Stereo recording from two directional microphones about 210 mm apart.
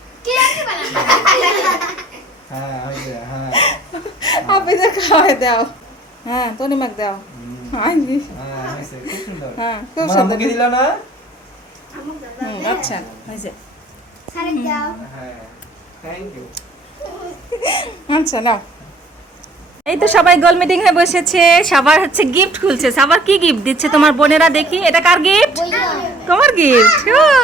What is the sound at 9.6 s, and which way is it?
A woman's voice, 20° left (ahead or behind).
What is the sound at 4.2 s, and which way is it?
A woman's voice, 20° left (ahead or behind).